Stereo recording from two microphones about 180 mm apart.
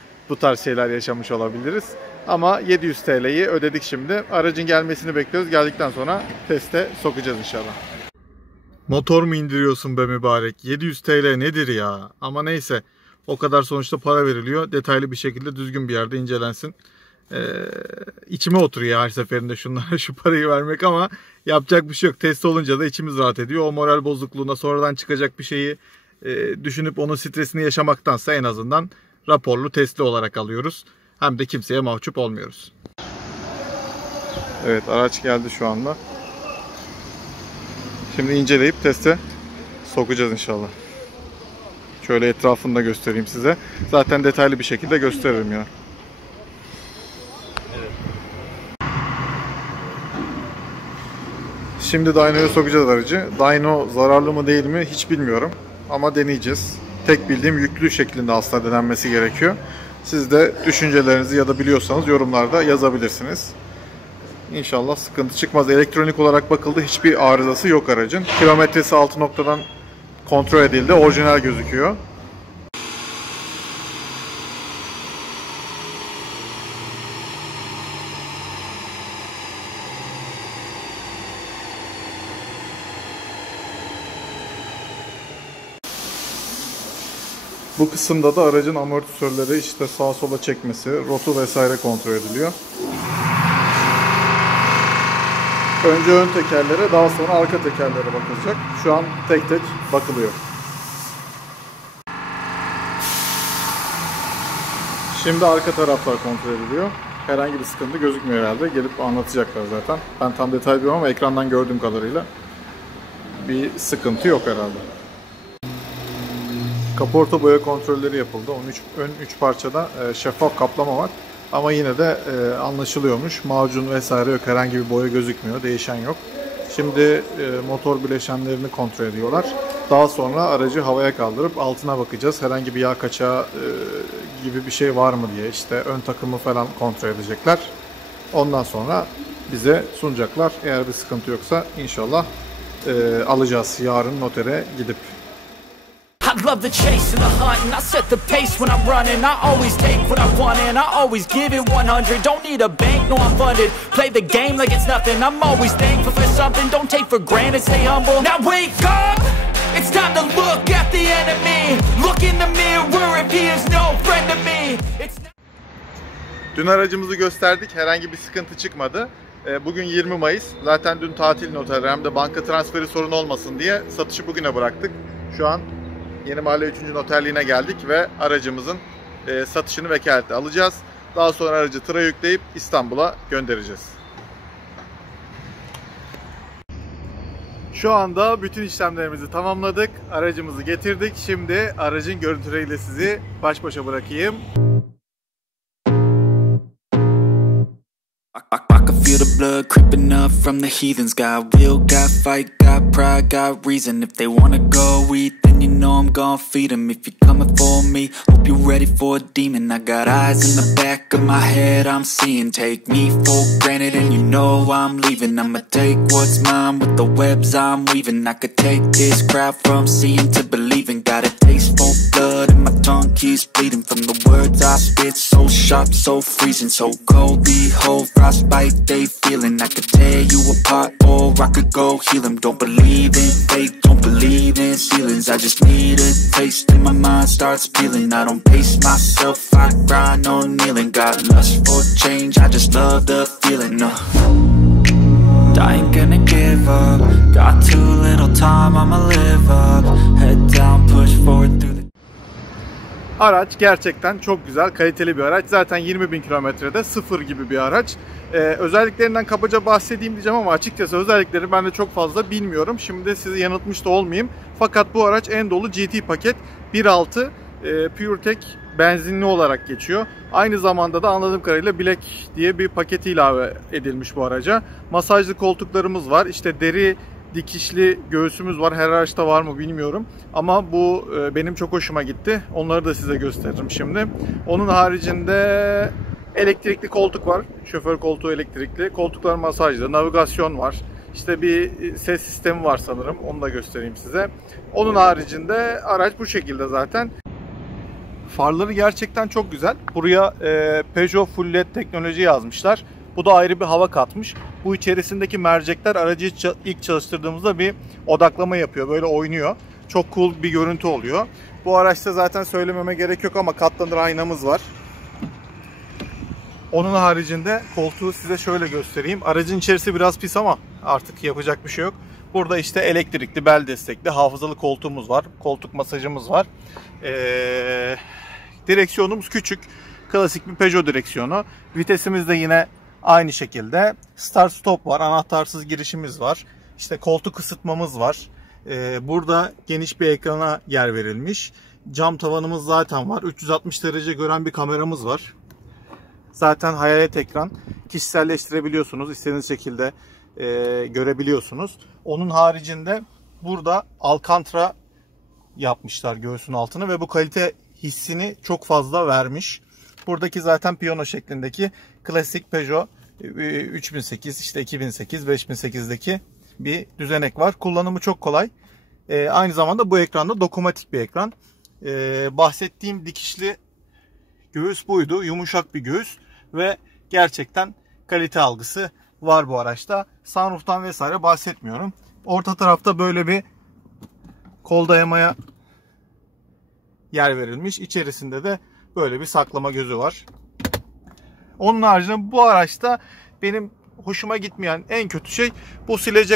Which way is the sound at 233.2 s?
Centre (ahead or behind).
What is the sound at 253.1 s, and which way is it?
Speech, 10° right (ahead or behind).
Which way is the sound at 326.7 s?
Centre (ahead or behind).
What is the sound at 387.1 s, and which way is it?
Speech, 20° right (ahead or behind).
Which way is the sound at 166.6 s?
10° right (ahead or behind).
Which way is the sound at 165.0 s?
Centre (ahead or behind).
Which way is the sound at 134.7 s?
5° right (ahead or behind).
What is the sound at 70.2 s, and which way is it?
Speech, 10° right (ahead or behind).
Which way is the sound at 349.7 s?
20° right (ahead or behind).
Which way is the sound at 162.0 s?
Centre (ahead or behind).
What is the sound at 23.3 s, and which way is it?
Speech, 5° right (ahead or behind).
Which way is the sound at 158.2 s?
Centre (ahead or behind).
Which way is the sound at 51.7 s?
10° right (ahead or behind).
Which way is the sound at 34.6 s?
Centre (ahead or behind).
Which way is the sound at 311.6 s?
15° right (ahead or behind).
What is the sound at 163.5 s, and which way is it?
Music, centre (ahead or behind).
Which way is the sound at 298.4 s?
5° right (ahead or behind).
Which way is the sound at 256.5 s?
5° right (ahead or behind).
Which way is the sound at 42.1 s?
5° right (ahead or behind).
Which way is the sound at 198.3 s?
Centre (ahead or behind).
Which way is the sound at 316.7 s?
5° right (ahead or behind).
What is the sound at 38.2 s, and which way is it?
Speech, 5° right (ahead or behind).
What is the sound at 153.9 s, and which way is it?
Speech, centre (ahead or behind).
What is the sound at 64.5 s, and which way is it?
Speech, 10° right (ahead or behind).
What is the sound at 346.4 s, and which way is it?
Speech, 15° right (ahead or behind).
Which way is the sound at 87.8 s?
Centre (ahead or behind).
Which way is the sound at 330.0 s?
Centre (ahead or behind).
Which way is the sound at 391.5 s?
15° right (ahead or behind).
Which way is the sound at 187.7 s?
5° right (ahead or behind).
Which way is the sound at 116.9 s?
5° right (ahead or behind).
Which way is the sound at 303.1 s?
5° right (ahead or behind).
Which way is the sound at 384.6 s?
20° right (ahead or behind).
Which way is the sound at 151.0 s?
Centre (ahead or behind).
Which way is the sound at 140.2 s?
10° right (ahead or behind).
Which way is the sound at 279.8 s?
5° right (ahead or behind).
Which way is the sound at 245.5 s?
Centre (ahead or behind).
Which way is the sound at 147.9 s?
Centre (ahead or behind).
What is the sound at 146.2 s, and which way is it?
Music, centre (ahead or behind).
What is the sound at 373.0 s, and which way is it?
Speech, 20° right (ahead or behind).